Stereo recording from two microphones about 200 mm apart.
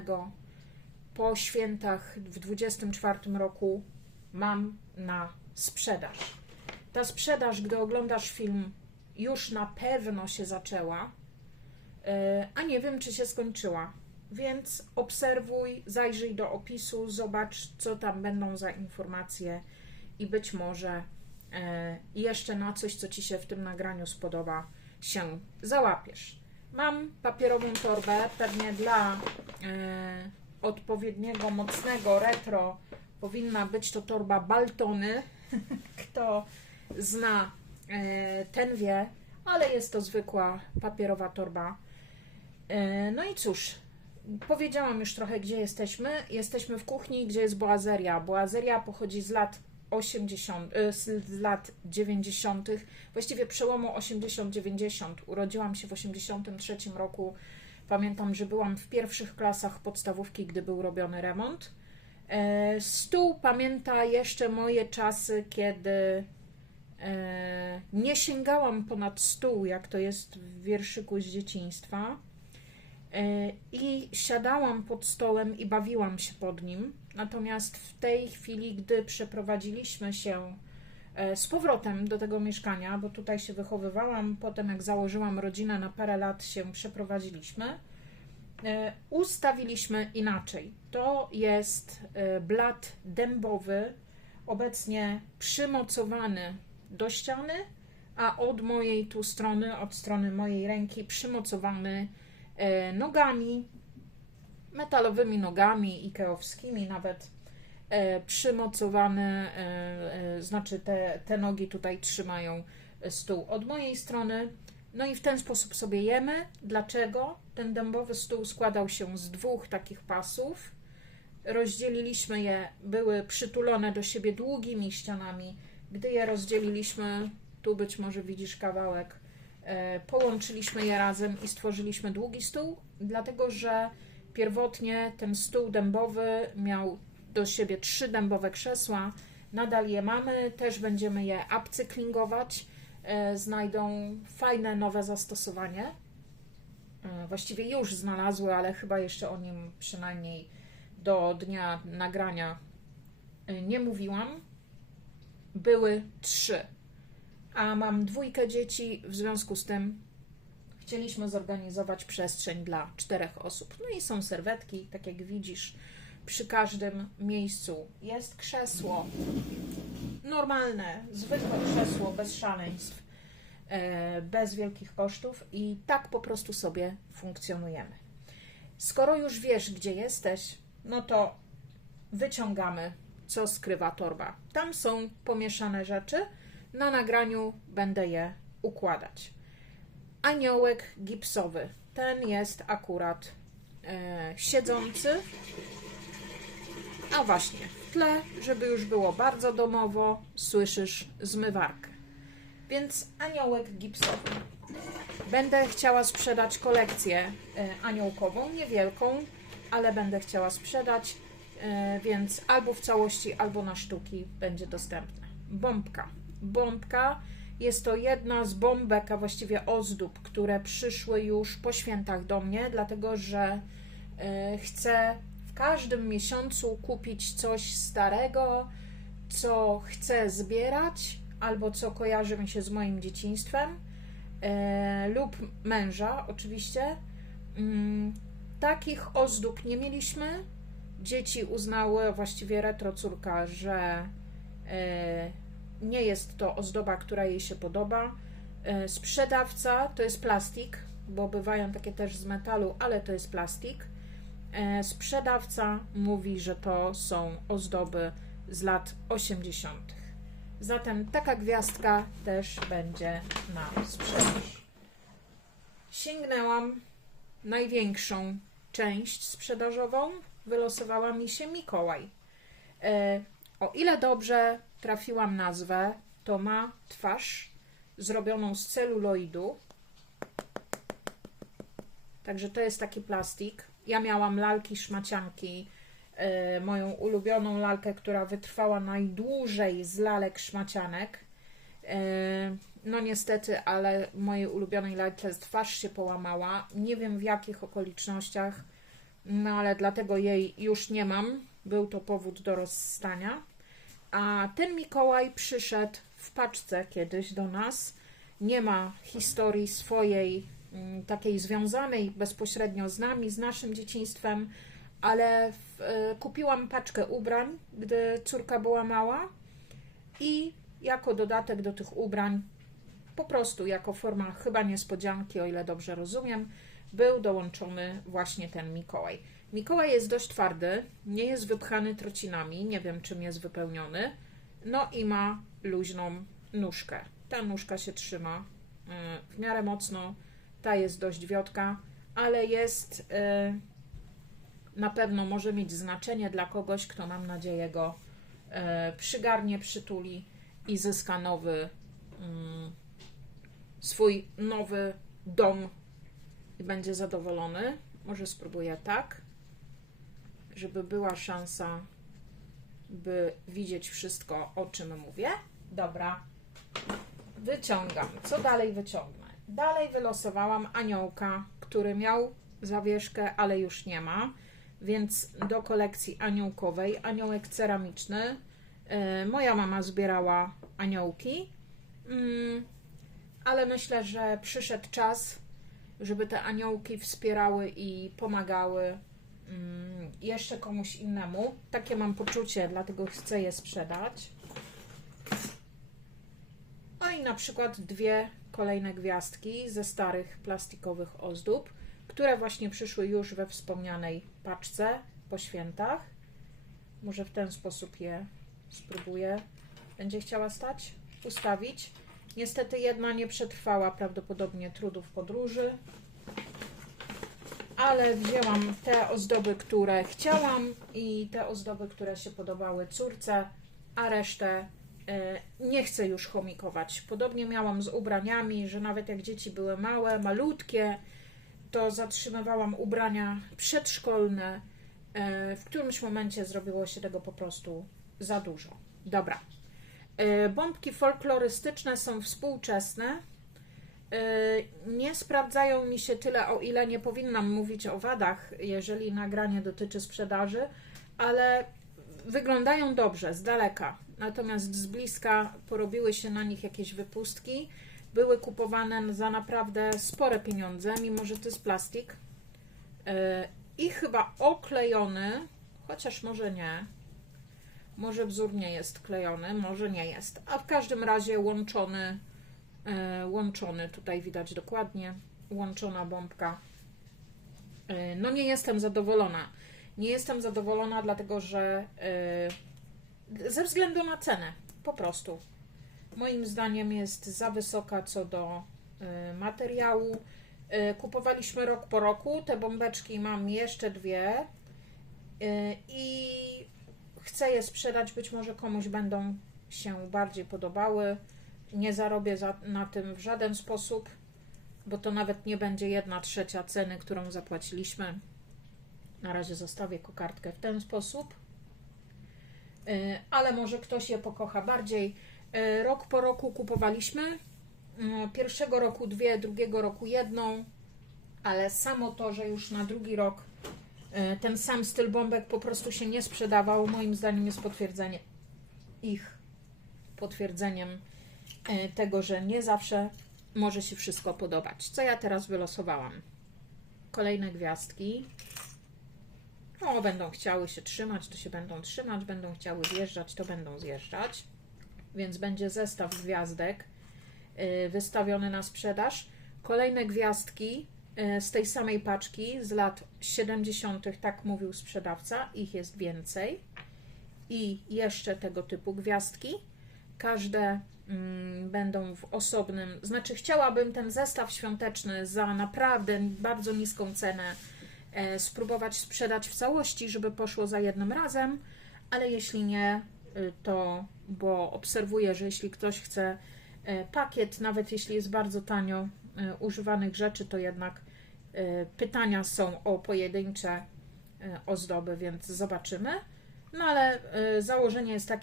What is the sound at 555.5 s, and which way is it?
Speech, 55° right (ahead or behind).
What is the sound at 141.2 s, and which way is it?
A woman's voice, 60° right (ahead or behind).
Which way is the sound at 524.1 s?
45° right (ahead or behind).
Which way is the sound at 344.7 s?
60° right (ahead or behind).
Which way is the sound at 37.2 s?
55° right (ahead or behind).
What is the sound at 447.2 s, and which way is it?
A woman's voice, 55° right (ahead or behind).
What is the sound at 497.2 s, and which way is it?
Speech, 55° right (ahead or behind).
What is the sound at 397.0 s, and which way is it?
Speech, 60° right (ahead or behind).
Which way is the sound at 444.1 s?
60° right (ahead or behind).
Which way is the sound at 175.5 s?
60° right (ahead or behind).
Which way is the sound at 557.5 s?
55° right (ahead or behind).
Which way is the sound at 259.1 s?
60° right (ahead or behind).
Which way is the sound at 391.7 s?
55° right (ahead or behind).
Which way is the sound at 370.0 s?
55° right (ahead or behind).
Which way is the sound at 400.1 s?
60° right (ahead or behind).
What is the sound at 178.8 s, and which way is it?
A woman's voice, 60° right (ahead or behind).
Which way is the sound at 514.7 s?
55° right (ahead or behind).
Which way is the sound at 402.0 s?
55° right (ahead or behind).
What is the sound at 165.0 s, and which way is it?
A woman's voice, 60° right (ahead or behind).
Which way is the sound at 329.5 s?
60° right (ahead or behind).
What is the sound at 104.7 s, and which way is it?
Speech, 60° right (ahead or behind).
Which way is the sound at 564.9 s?
55° right (ahead or behind).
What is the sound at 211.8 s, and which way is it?
Speech, 60° right (ahead or behind).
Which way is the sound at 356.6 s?
50° right (ahead or behind).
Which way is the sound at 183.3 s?
55° right (ahead or behind).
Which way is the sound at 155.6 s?
60° right (ahead or behind).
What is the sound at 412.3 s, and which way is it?
A woman's voice, 55° right (ahead or behind).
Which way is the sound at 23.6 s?
60° right (ahead or behind).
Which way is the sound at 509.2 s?
55° right (ahead or behind).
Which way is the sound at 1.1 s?
60° right (ahead or behind).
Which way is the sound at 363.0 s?
55° right (ahead or behind).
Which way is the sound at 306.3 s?
60° right (ahead or behind).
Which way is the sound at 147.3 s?
60° right (ahead or behind).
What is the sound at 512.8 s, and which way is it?
Speech, 55° right (ahead or behind).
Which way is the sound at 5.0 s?
55° right (ahead or behind).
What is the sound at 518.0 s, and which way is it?
A woman's voice, 55° right (ahead or behind).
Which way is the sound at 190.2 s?
60° right (ahead or behind).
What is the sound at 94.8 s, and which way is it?
Speech, 60° right (ahead or behind).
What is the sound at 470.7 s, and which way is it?
Speech, 60° right (ahead or behind).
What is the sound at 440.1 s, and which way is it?
Speech, 60° right (ahead or behind).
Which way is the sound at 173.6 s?
60° right (ahead or behind).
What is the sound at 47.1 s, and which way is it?
Speech, 60° right (ahead or behind).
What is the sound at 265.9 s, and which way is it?
A woman's voice, 60° right (ahead or behind).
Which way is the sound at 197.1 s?
60° right (ahead or behind).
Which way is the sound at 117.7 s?
60° right (ahead or behind).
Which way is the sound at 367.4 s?
50° right (ahead or behind).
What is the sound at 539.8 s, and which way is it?
A woman's voice, 55° right (ahead or behind).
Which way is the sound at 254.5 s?
60° right (ahead or behind).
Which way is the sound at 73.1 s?
60° right (ahead or behind).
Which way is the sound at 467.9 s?
60° right (ahead or behind).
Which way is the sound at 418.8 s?
50° right (ahead or behind).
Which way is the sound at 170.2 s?
55° right (ahead or behind).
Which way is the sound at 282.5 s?
60° right (ahead or behind).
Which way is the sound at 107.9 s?
60° right (ahead or behind).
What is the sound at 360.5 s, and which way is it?
Speech, 50° right (ahead or behind).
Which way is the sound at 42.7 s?
55° right (ahead or behind).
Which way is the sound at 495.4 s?
60° right (ahead or behind).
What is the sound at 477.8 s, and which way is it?
A woman's voice, 55° right (ahead or behind).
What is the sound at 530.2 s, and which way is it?
A woman's voice, 60° right (ahead or behind).